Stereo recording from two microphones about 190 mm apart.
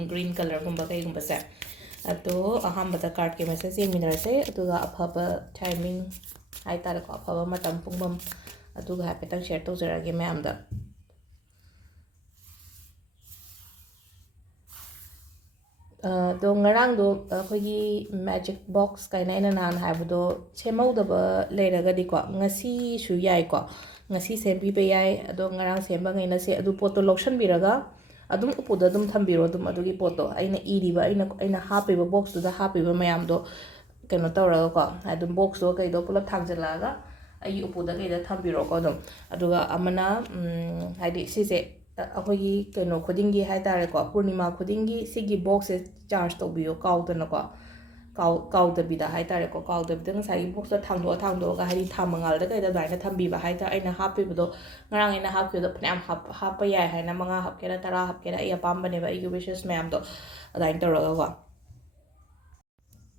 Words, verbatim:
green color gumba kai gumba se ado aham bata card ke message yeng minar se aduga aphaba timing hai tara ko aphaba matam pungbam aduga ha petang share to jara ge ma'am da do ngarang do khoi magic box kaina ina nan haibdo semau da ba leiraga di ko ngasi su yai ko ngasi sembi be yai ado ngarang semba ngaina se adu poto lotion biraga adum upuda dum thambiro dum adugi poto aina iriba aina aina hapiba box do da hapiba mayam do keno tawraga ko adum box do kai do pulap thangjalaga ai upuda kai da thambiro ko dum aduga amana haidi sise akhoi keno khodingi hai tare ko purnima khodingi sigi box e charge to biyo kautana ko kaw kaw da bida hai tare ko kaw da bida sai box da thangdo thangdo ga hari thamangal da kai da daina thambi ba hai ta aina happy do ngarang ina hap kyo da phnam hap hap pa yai hai na manga hap kera tara hap kera ya pam bane ba i wishes ma'am do dain to ro ko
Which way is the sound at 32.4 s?
25° right (ahead or behind).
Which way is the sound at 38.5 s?
15° right (ahead or behind).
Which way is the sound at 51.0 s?
30° right (ahead or behind).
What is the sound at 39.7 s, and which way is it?
Speech, 25° right (ahead or behind).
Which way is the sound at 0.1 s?
35° right (ahead or behind).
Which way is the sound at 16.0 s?
20° right (ahead or behind).